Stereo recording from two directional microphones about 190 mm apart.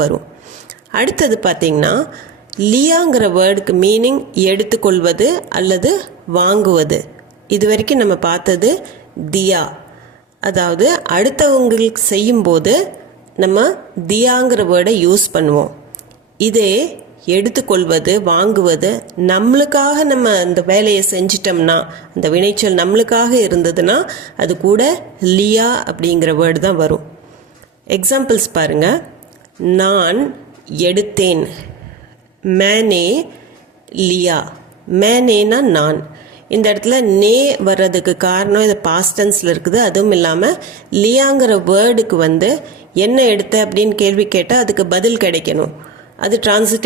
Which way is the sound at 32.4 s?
45° right (ahead or behind).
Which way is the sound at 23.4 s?
50° right (ahead or behind).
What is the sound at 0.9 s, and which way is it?
Speech, 50° right (ahead or behind).